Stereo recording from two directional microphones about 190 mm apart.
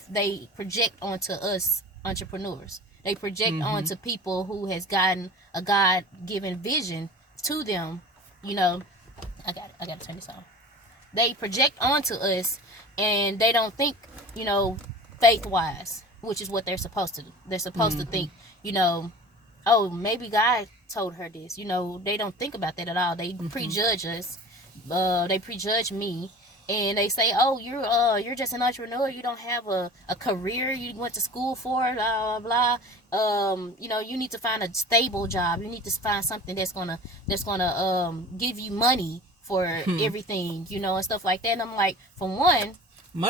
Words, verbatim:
they project onto us entrepreneurs. They project mm-hmm. onto people who has gotten a God-given vision to them. You know, I got it. I got to turn this on. They project onto us, and they don't think, you know, faith-wise, which is what they're supposed to do. They're supposed mm-hmm. to think, you know, oh, maybe God told her this. You know, they don't think about that at all. They mm-hmm. prejudge us. Uh, they prejudge me. And they say, oh, you're uh, you're just an entrepreneur. You don't have a, a career you went to school for, blah, blah, blah. Um, you know, you need to find a stable job. You need to find something that's gonna that's gonna um give you money for hmm. everything, you know, and stuff like that. And I'm like, for one,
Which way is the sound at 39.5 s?
15° left (ahead or behind).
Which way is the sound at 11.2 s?
20° left (ahead or behind).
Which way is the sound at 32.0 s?
15° left (ahead or behind).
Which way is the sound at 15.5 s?
15° left (ahead or behind).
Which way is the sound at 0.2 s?
15° left (ahead or behind).